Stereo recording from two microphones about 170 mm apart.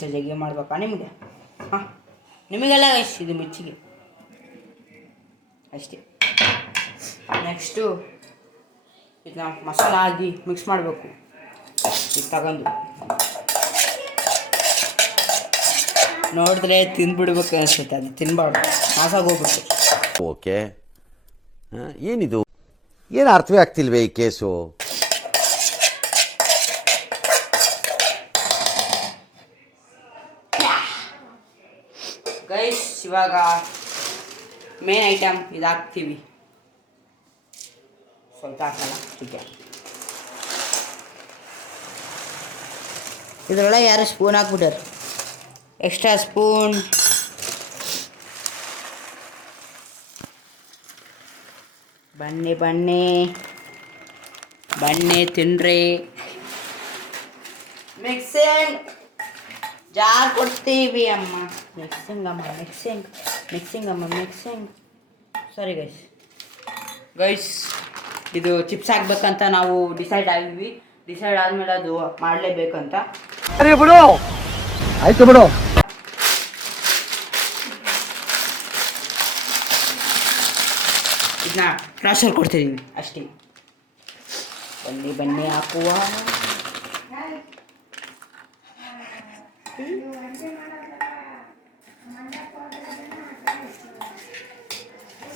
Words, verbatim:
ಜಗ್ಗೆ ಮಾಡ್ಬೇಕಾ ನಿಮಗೆ? ಹಾಂ, ನಿಮಗೆಲ್ಲ ಎಷ್ಟು ಇದು ಮಿರ್ಚಿಗೆ ಅಷ್ಟೇ. ನೆಕ್ಸ್ಟು ಇದನ್ನ ಮಸಾಲ ಹಾಕಿ ಮಿಕ್ಸ್ ಮಾಡಬೇಕು. ಇದು ತಗೊಂಡು ನೋಡಿದ್ರೆ ತಿಂದ್ಬಿಡ್ಬೇಕು ಅನಿಸುತ್ತೆ, ಅದು ತಿನ್ಬಾರ್ದು, ನಾಸಾಗೋಗ್ಬಿಟ್ಟು. ಓಕೆ, ಏನಿದು? ಏನು ಅರ್ಥವೇ ಆಗ್ತಿಲ್ವೇ ಈ ಕೇಸು? ಗೈಸ್, ಇವಾಗ ಮೇನ್ ಐಟಮ್ ಇದಾಕ್ತೀವಿ. ಸ್ವಲ್ಪ ಹಾಕಲ್ಲ ಚಿಕನ್. ಇದರೊಳಗೆ ಯಾರು ಸ್ಪೂನ್ ಹಾಕ್ಬಿಟ್ಟಾರೆ, ಎಕ್ಸ್ಟ್ರಾ ಸ್ಪೂನ್. ಬನ್ನಿ ಬನ್ನಿ ಬನ್ನಿ ತಿನ್ರಿ. ಮಿಕ್ಸಿಂಗ್ ಜಾರ್ ಕೊಡ್ತೀವಿ ಅಮ್ಮ. ಮಿಕ್ಸಿಂಗ್ ಅಮ್ಮ, ಮಿಕ್ಸಿಂಗ್ ಮಿಕ್ಸಿಂಗ್ ಅಮ್ಮ, ಮಿಕ್ಸಿಂಗ್. ಸಾರಿ ಗೈಸ್ ಗೈಸ್ ಇದು ಚಿಪ್ಸ್ ಹಾಕ್ಬೇಕಂತ ನಾವು ಡಿಸೈಡ್ ಆಗಿದ್ವಿ. ಡಿಸೈಡ್ ಆದಮೇಲೆ ಅದು ಮಾಡಲೇಬೇಕಂತ. ಸರಿ ಬಿಡು, ಆಯ್ತು ಬಿಡು. ಇದನ್ನ ಕ್ರಾಶಲ್ಲಿ ಕೊಡ್ತಿದ್ದೀವಿ ಅಷ್ಟೇ. ಬನ್ನಿ ಬನ್ನಿ ಹಾಕುವ.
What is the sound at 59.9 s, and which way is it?
Speech, 20° left (ahead or behind).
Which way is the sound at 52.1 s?
50° left (ahead or behind).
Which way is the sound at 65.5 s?
40° left (ahead or behind).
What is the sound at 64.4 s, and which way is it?
Speech, 30° left (ahead or behind).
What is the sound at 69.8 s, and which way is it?
Speech, 15° left (ahead or behind).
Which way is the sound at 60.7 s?
45° left (ahead or behind).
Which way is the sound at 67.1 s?
50° left (ahead or behind).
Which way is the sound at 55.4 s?
70° left (ahead or behind).